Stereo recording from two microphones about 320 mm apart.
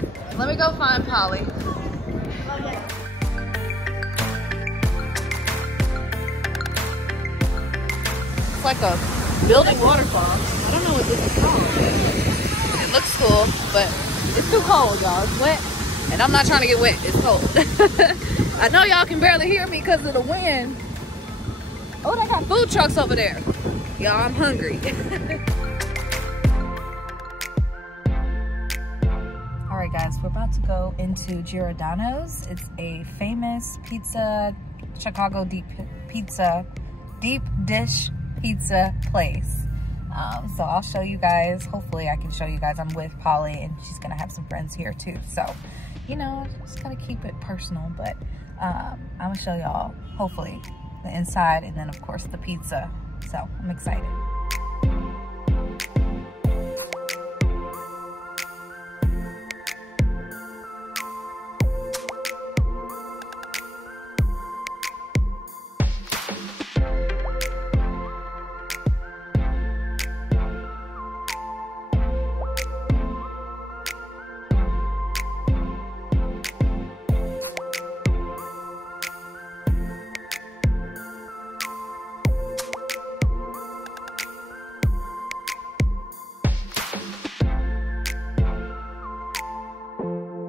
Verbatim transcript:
Let me go find Polly. Okay. It's like a building waterfall. I don't know what this is called. It looks cool, but it's too cold, y'all. It's wet, and I'm not trying to get wet. It's cold. I know y'all can barely hear me because of the wind. Oh, they got food trucks over there. Y'all, I'm hungry. All right, guys, we're about to go into Giordano's. It's a famous pizza, Chicago deep pizza, deep dish pizza place. Um, so I'll show you guys. Hopefully I can show you guys. I'm with Polly, and she's gonna have some friends here too. So, you know, just gotta keep it personal, but um, I'm gonna show y'all, hopefully, the inside, and then of course the pizza. So I'm excited.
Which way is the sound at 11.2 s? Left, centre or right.
Right.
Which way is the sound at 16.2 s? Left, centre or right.
Centre.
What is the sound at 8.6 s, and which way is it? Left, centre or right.
Speech, centre.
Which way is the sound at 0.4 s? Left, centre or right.
Centre.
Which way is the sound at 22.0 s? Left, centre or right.
Centre.